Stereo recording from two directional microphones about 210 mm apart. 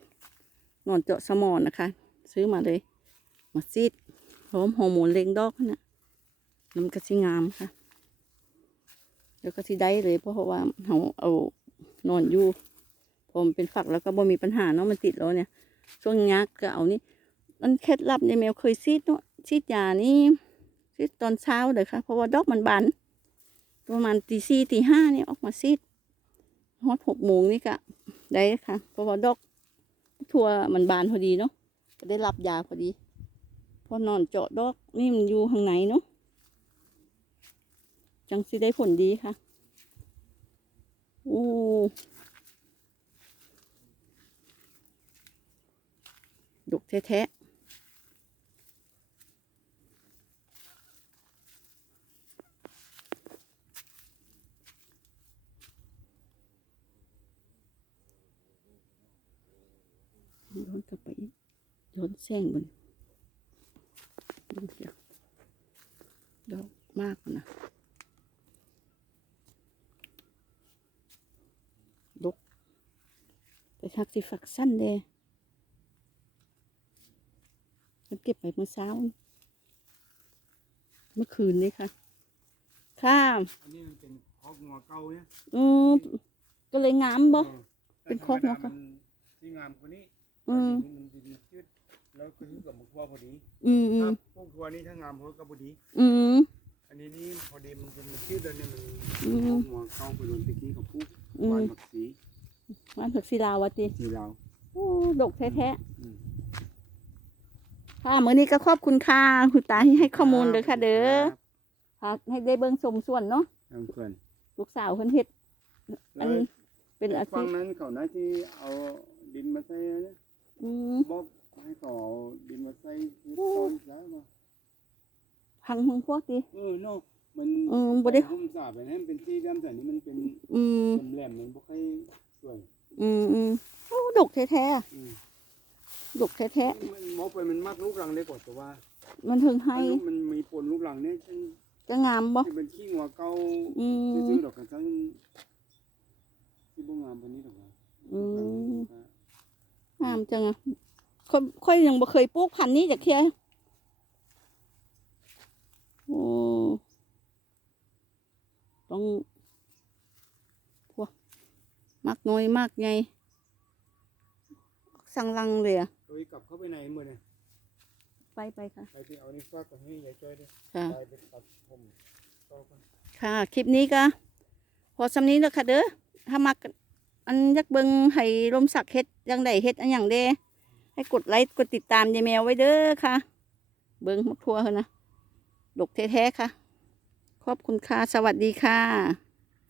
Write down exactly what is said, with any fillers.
หนอนเจาะสมอนนะคะซื้อมาเลยมาซีดพร้อมฮอร์โมนเล็งดอกนะแล้วมันก็สิงามค่ะแล้วก็สิได้เลยเพราะว่าเขาเอานอนอยู่ผมเป็นฝักแล้วก็บ่มีปัญหาเนาะมันติดแล้วเนี่ยช่วงยักก็เอานี่มันเคล็ดลับในแมวเคยซีดเนาะซีดยานี่ซีดตอนเช้าเลยค่ะเพราะว่าดอกมันบานประมาณตีสี่ตีห้านี่ออกมาซีดฮอตหกโมงนี่ก็ได้ค่ะเพราะว่าดอกทั่วมันบานพอดีเนาะก็ได้รับยาพอดีพอนอนเจาะดอกนี่มันอยู่ข้างในเนาะจังสิได้ผลดีค่ะโอ้ดกแท้ๆย้อนกลับไปย้อนแสงบนดูเดี๋ยวดอกมากนะดกไปทักสิฝักสั้นเลยมันเก็บไปเมื่อเช้าเมื่อคืนนี้ค่ะข้ามอันนี้มันเป็นคอกงัวเก่าเนี่ยอือก็เลยงามบ่เป็นคอกงัวเก่าที่งามกว่านี้อืมมันดีๆจืดแล้วก็คือกับมะพร้าวพอดีอืมครับพวกทัวนี้ถ้างามเขาก็พอดีอืมอันนี้นี่พอดีมันเป็นจืดเลยเนี่ยมันคอกงัวเก่าไปโดนตะกี้กับพวกวานผักสีวานผักสีลาววะจีสีลาวโอ้ดกแท้ๆค่ะมื้อนี้ก็ขอบคุณค่ะคุณตาที่ให้ข้อมูลเลยค่ะเด้อค่ะให้ได้เบิ่งสมส่วนเนาะลูกสาวเพิ่นเฮ็ดอันเป็นอาชีพฝั่งนั้นเขาน่าที่เอาดินมาใส่นะบอกให้เขาเอาดินมาใส่ต้นซะบ่พังหงพวกติเออเนาะมันเออบ่ได้หุ้มสาบไปให้มันเป็นสีดำแต่นี่มันเป็นอืมแหลมๆมันบ่ค่อยสวยอืมๆโอ้ดกแท้ๆดกแท้ๆมันมองไปมันมักลูกรังได้กว่าแต่ว่ามันถึงให้มันมีผลลูกรังเนี่ยจะงามบ่เป็นขี้งัวเก่าซื้อดอกกันซะที่บ่งามปานนี้ดอกว่าอืมงามจังอ่ะค่อยยังบ่เคยปลูกพันธุ์นี้จักเที่ยโอ้ต้องพวกมากน้อยมากใหญ่สั่งลังเลยอ่ะโดยกลับเข้าไปไหนเมื่อเนี่ยไปไปค่ะไปที่เอานี่ฝากกับให้ยายจ้อยด้วยค่ะไปตัดผมต่อกันค่ะคลิปนี้ก็พอสำนี้แล้วค่ะเด้อถ้ามักอันยักเบิ้งให้ลมสักเฮ็ดยังได้เฮ็ดอันอย่างเด้ให้กดไลค์กดติดตามยายแมวไว้เด้อค่ะเบิ้งมักทัวร์นะดกแท้ๆค่ะขอบคุณค่ะสวัสดีค่ะ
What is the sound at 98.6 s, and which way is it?
Speech, 5° left (ahead or behind).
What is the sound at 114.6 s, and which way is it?
Speech, 25° left (ahead or behind).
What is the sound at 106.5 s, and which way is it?
Walk, 15° left (ahead or behind).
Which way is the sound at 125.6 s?
15° left (ahead or behind).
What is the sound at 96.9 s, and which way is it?
Speech, centre (ahead or behind).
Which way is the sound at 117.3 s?
15° right (ahead or behind).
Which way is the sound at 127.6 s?
15° left (ahead or behind).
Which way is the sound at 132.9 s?
10° left (ahead or behind).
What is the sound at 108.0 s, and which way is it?
Speech, 20° left (ahead or behind).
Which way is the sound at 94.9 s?
Centre (ahead or behind).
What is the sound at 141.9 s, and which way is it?
Speech, 15° left (ahead or behind).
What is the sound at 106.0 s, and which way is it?
Speech, 10° left (ahead or behind).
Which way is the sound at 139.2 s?
20° left (ahead or behind).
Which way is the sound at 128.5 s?
30° left (ahead or behind).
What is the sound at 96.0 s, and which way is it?
Speech, 20° left (ahead or behind).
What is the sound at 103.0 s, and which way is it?
Speech, 30° left (ahead or behind).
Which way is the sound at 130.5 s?
5° right (ahead or behind).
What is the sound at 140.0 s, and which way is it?
Speech, 15° right (ahead or behind).